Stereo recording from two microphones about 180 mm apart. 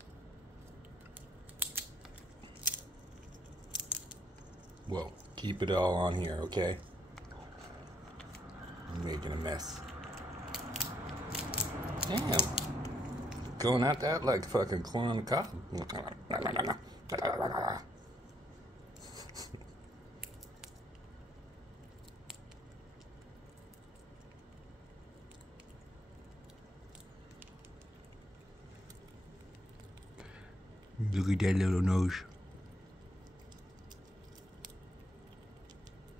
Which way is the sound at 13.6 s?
20° right (ahead or behind).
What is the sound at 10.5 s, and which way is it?
Biting, 5° right (ahead or behind).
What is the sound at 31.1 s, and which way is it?
Speech, centre (ahead or behind).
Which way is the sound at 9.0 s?
25° right (ahead or behind).